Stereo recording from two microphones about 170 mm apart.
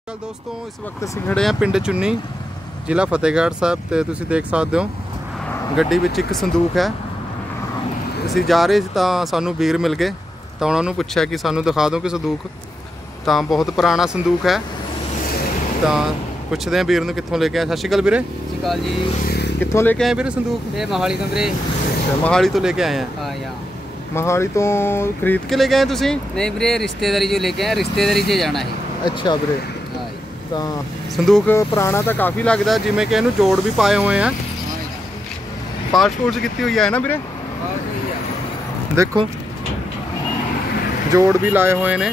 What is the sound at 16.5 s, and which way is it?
Speech, centre (ahead or behind).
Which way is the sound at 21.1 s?
5° right (ahead or behind).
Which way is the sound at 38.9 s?
20° right (ahead or behind).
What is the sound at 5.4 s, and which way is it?
Artillery fire, 15° left (ahead or behind).